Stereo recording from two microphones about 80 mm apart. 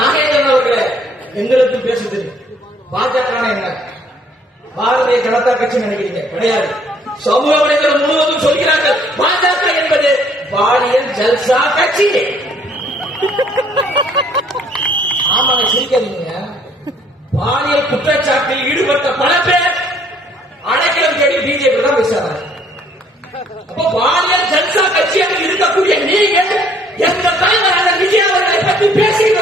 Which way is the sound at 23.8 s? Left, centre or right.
Centre.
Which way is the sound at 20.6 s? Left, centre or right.
Centre.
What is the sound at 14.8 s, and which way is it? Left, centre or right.
Fire alarm, centre.